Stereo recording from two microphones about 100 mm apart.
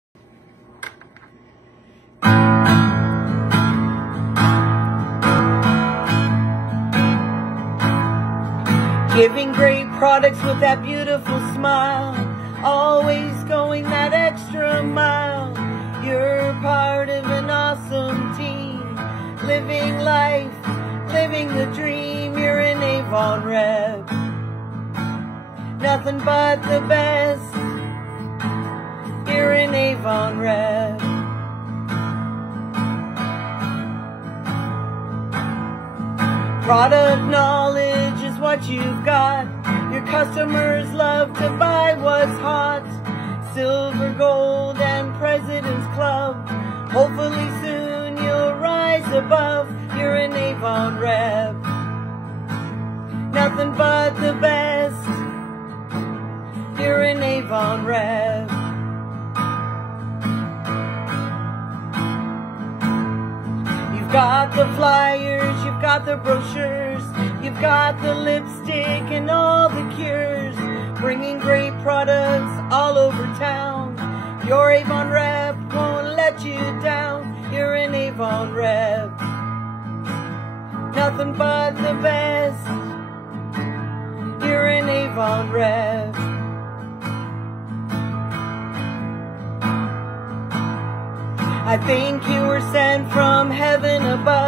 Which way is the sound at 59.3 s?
25° left (ahead or behind).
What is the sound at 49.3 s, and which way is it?
Music, centre (ahead or behind).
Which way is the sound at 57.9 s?
Centre (ahead or behind).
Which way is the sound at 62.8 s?
25° left (ahead or behind).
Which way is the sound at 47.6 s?
Centre (ahead or behind).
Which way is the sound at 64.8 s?
Centre (ahead or behind).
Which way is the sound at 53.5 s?
25° left (ahead or behind).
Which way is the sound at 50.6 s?
Centre (ahead or behind).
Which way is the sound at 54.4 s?
Centre (ahead or behind).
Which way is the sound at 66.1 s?
25° left (ahead or behind).